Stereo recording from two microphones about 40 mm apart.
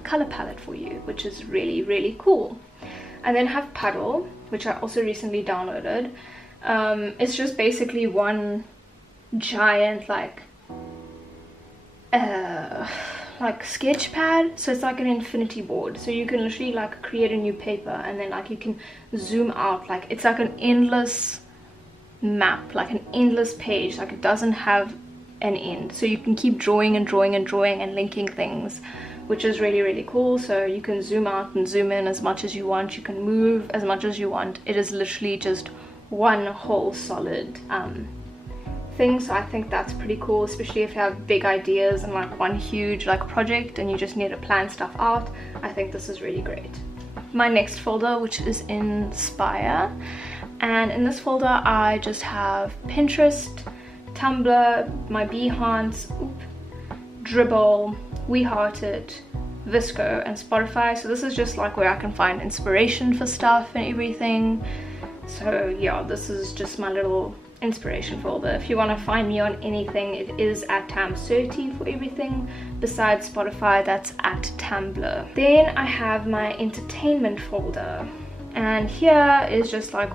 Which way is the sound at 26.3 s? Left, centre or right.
Right.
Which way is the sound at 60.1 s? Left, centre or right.
Centre.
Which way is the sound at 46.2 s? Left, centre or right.
Centre.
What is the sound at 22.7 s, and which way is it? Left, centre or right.
A woman's voice, centre.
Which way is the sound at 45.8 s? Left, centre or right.
Centre.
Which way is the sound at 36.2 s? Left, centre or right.
Centre.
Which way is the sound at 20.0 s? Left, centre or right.
Centre.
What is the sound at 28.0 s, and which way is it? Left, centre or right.
Speech, right.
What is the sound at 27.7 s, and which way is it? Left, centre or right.
A woman's voice, centre.